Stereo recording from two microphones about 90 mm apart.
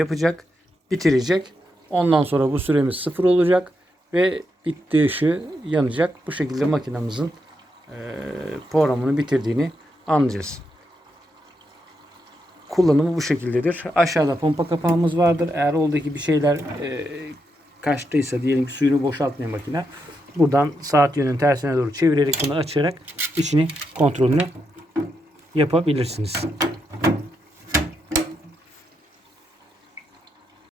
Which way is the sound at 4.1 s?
10° right (ahead or behind).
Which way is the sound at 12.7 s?
Centre (ahead or behind).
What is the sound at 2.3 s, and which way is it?
Speech, 25° right (ahead or behind).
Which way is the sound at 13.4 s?
15° left (ahead or behind).